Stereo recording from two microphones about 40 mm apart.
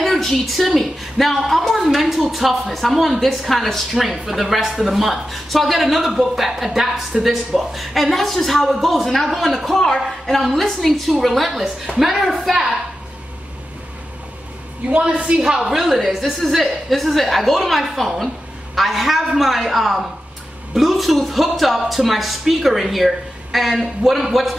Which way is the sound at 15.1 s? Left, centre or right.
Right.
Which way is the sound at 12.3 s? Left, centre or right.
Centre.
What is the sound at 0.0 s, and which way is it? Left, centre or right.
A woman's voice, centre.